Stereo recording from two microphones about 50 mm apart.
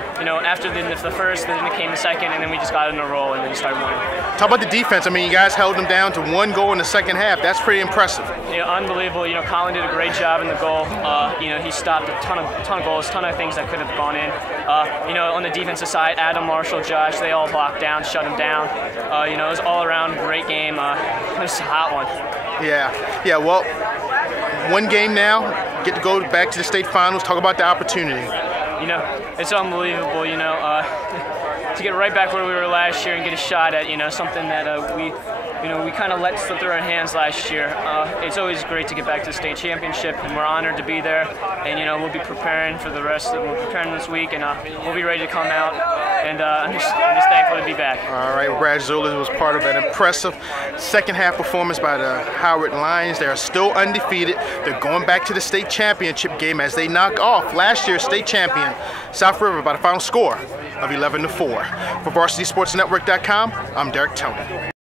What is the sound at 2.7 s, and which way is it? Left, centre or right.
Speech, centre.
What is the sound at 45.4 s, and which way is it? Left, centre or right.
Speech, centre.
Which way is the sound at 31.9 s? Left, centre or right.
Centre.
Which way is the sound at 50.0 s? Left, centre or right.
Centre.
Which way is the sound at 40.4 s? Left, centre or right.
Centre.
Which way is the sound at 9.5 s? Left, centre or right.
Centre.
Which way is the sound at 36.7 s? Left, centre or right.
Left.